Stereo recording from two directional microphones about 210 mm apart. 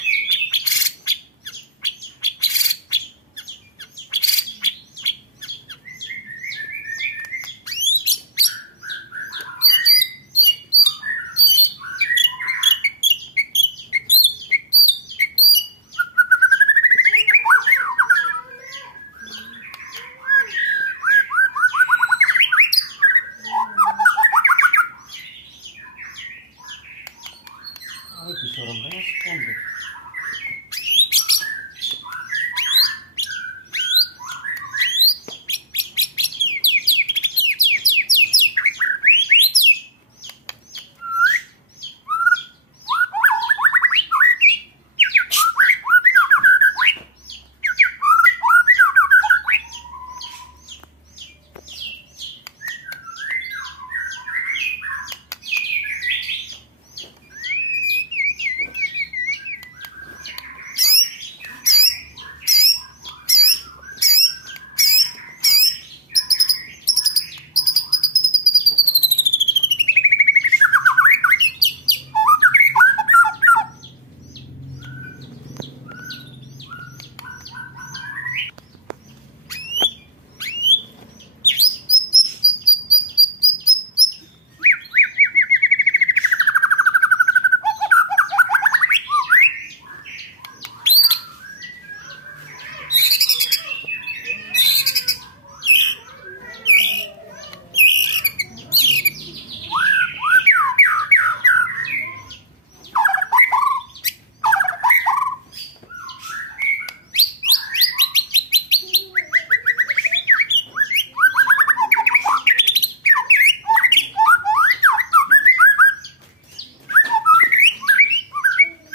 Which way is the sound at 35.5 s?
15° left (ahead or behind).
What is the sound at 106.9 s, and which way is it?
Bird, 15° left (ahead or behind).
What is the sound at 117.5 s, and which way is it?
Bird, 15° left (ahead or behind).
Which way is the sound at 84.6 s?
15° left (ahead or behind).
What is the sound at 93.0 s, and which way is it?
Bird, 15° left (ahead or behind).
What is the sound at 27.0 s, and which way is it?
Bird, 15° left (ahead or behind).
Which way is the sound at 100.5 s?
15° left (ahead or behind).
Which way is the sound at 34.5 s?
15° left (ahead or behind).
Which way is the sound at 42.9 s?
10° left (ahead or behind).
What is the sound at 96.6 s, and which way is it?
Bird, 15° left (ahead or behind).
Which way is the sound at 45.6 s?
10° left (ahead or behind).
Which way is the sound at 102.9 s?
15° left (ahead or behind).